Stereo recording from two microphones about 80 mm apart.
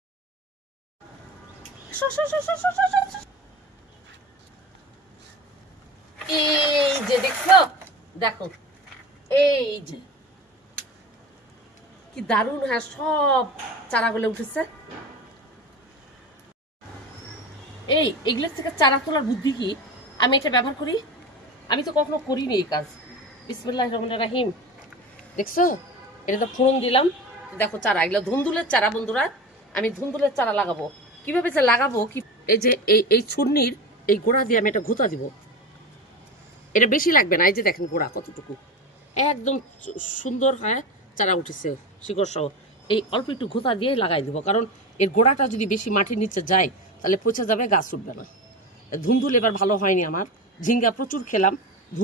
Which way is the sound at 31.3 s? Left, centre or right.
Left.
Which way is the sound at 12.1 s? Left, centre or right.
Centre.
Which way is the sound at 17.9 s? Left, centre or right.
Left.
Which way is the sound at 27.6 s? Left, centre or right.
Centre.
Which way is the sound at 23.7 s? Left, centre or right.
Left.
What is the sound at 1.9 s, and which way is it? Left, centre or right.
A woman's voice, centre.